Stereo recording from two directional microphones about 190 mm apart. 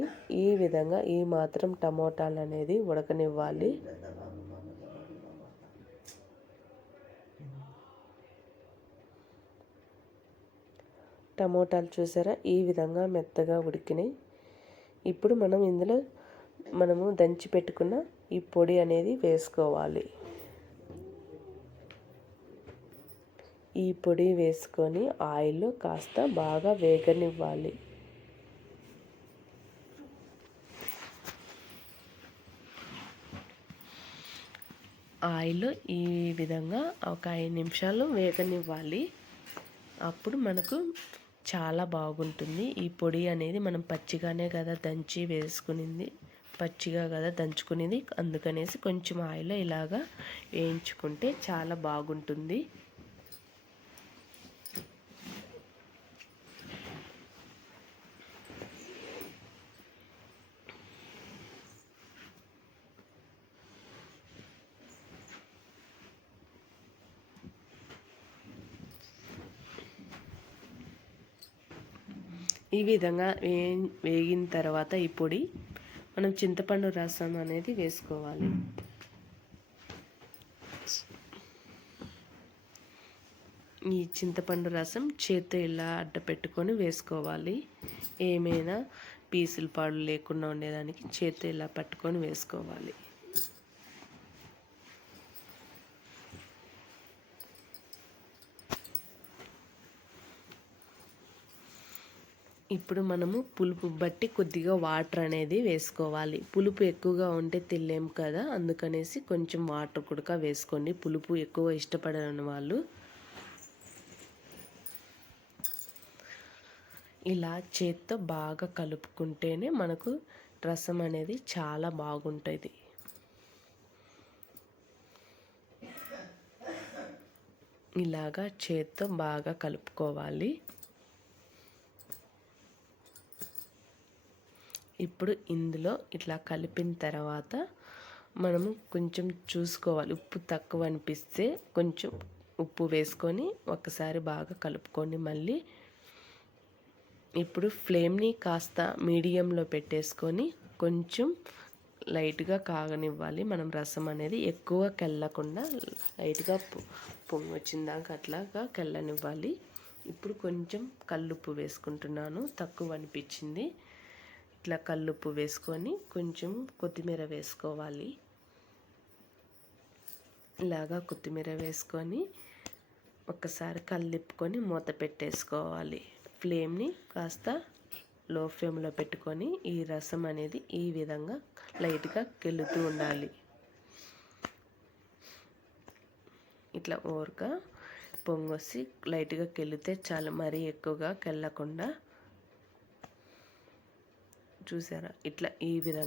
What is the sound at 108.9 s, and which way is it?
Speech, centre (ahead or behind).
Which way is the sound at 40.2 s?
5° left (ahead or behind).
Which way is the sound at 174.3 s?
Centre (ahead or behind).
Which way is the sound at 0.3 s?
5° right (ahead or behind).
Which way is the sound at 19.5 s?
25° left (ahead or behind).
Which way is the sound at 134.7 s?
5° left (ahead or behind).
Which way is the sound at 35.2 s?
5° left (ahead or behind).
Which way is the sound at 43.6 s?
5° left (ahead or behind).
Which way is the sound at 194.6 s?
Centre (ahead or behind).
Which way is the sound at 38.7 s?
5° left (ahead or behind).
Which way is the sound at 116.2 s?
10° left (ahead or behind).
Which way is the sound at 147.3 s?
Centre (ahead or behind).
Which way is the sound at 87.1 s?
5° left (ahead or behind).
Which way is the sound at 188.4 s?
Centre (ahead or behind).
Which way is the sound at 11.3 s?
Centre (ahead or behind).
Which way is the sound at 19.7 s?
Centre (ahead or behind).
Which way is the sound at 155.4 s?
15° left (ahead or behind).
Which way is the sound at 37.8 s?
20° left (ahead or behind).